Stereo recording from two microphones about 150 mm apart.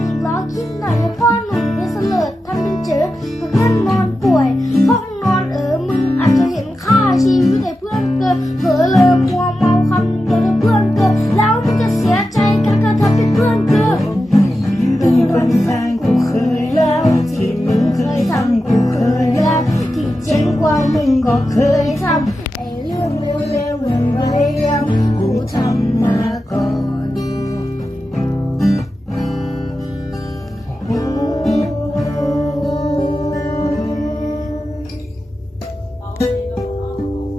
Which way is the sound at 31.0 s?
25° left (ahead or behind).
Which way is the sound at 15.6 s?
20° left (ahead or behind).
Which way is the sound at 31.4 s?
Centre (ahead or behind).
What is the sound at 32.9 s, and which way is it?
Music, 40° left (ahead or behind).